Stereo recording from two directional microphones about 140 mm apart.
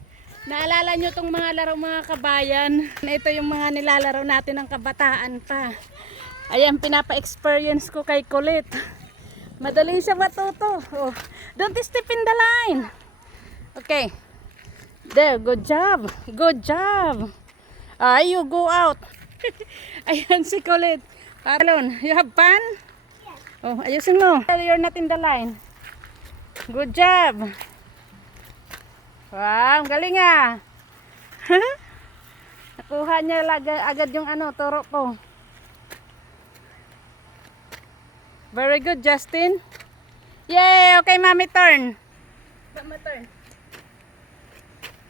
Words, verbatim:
Naalala nyo itong mga laro mga kabayan. Ito yung mga nilalaro natin ng kabataan pa. Ayan, pinapa-experience ko kay Kulit. Madali siya matuto. Oh. Don't step in the line. Okay. There, good job. Good job. Ay, you go out. Ayan si Kulit. Alon, you have fun? Yes. Oh, ayusin mo. You're not in the line. Good job. Wow, galing ah. Nakuha niya agad yung ano, turo ko. Very good, Justin. Yay! Okay, Mommy turn. Mama turn.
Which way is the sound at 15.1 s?
40° left (ahead or behind).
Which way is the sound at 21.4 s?
40° right (ahead or behind).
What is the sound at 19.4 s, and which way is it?
Speech, 60° right (ahead or behind).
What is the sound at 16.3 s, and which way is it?
Speech, 65° left (ahead or behind).